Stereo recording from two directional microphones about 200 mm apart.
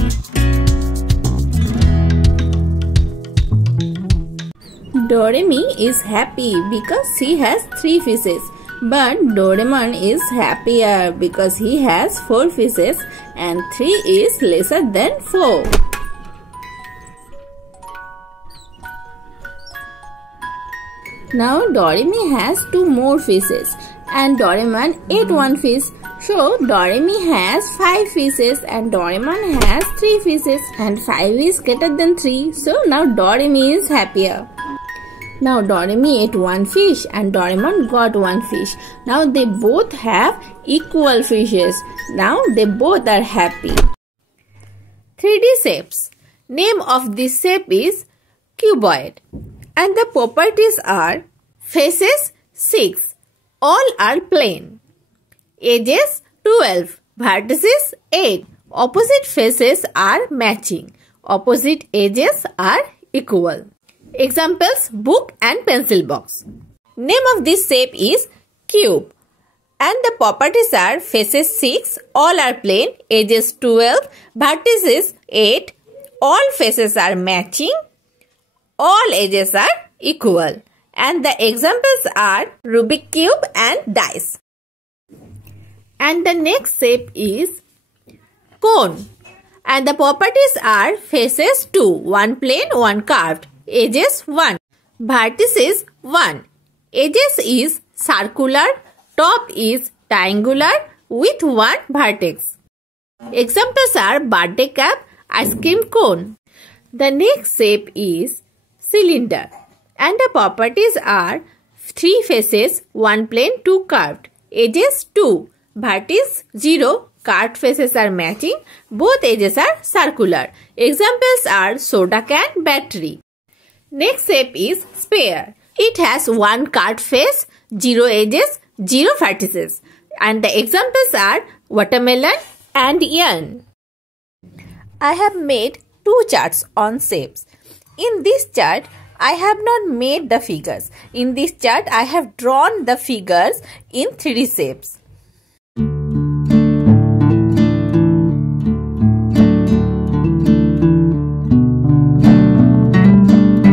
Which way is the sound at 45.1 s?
5° right (ahead or behind).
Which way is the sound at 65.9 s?
5° right (ahead or behind).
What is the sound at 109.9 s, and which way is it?
A woman's voice, 5° right (ahead or behind).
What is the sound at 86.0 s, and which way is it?
A woman's voice, 5° right (ahead or behind).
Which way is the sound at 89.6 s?
5° right (ahead or behind).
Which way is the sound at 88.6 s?
Centre (ahead or behind).